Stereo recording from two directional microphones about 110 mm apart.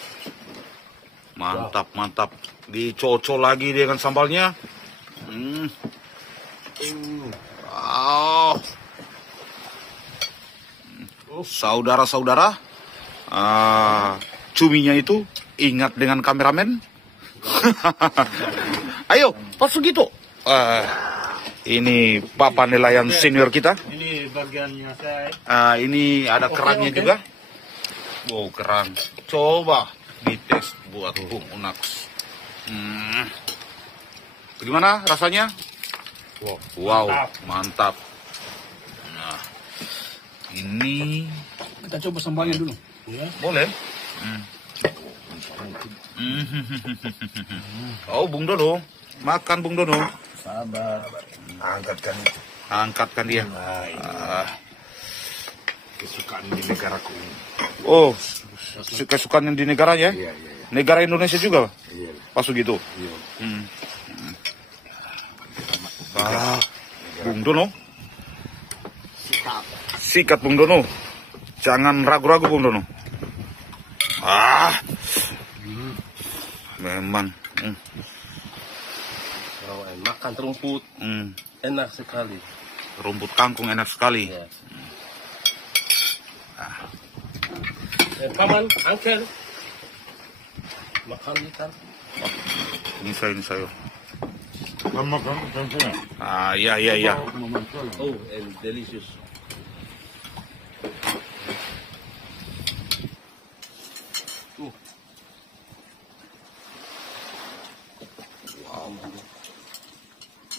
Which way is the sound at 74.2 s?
15° right (ahead or behind).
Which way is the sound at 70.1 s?
20° right (ahead or behind).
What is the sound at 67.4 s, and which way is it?
Speech, centre (ahead or behind).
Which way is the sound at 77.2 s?
20° right (ahead or behind).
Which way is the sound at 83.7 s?
20° right (ahead or behind).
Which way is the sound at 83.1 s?
Centre (ahead or behind).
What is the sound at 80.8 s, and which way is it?
Speech, 15° right (ahead or behind).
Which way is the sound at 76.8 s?
25° right (ahead or behind).